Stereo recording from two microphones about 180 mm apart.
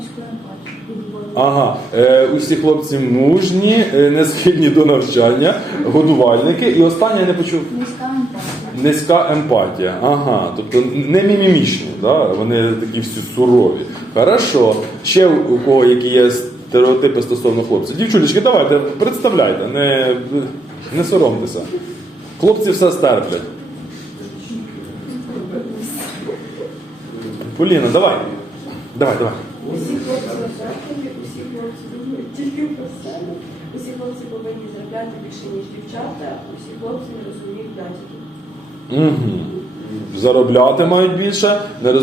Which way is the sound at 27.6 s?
20° left (ahead or behind).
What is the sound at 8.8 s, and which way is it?
Speech, 20° left (ahead or behind).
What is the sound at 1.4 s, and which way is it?
Speech, 20° left (ahead or behind).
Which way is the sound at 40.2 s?
20° left (ahead or behind).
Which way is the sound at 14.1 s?
20° left (ahead or behind).